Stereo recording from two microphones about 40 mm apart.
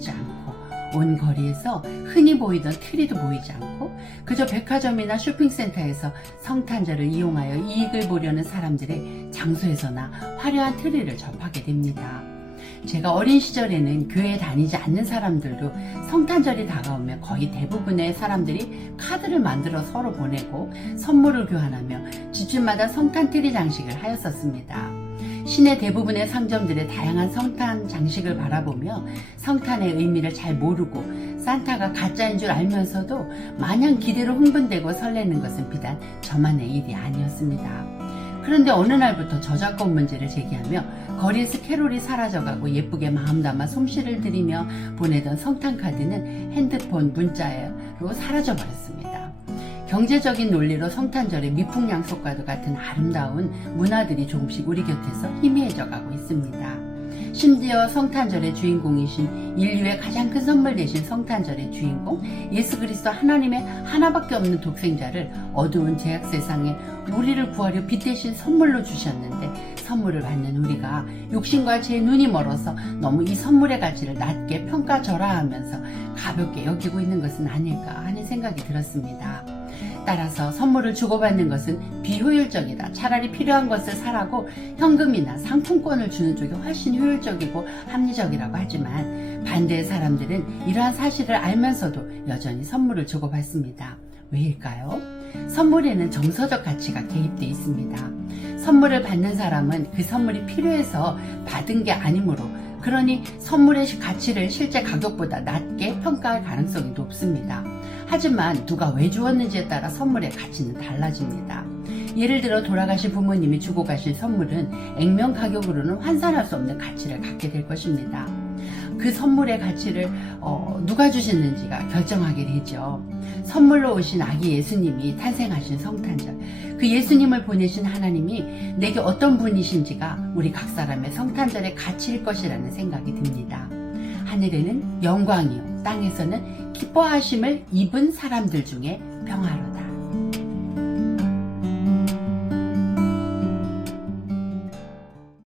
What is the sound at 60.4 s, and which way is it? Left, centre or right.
Speech, left.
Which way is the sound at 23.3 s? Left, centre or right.
Left.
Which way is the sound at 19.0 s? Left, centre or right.
Left.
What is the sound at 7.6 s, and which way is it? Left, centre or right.
Speech, left.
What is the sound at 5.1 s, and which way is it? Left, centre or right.
A woman's voice, left.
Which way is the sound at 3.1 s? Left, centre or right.
Centre.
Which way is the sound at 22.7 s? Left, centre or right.
Left.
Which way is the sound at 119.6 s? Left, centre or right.
Left.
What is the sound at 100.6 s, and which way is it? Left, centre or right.
Speech, left.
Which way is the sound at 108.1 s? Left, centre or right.
Left.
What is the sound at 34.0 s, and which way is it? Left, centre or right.
A woman's voice, left.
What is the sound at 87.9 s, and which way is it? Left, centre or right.
Speech, left.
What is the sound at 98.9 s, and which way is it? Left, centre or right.
Speech, left.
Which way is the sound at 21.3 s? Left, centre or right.
Centre.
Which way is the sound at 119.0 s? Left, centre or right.
Centre.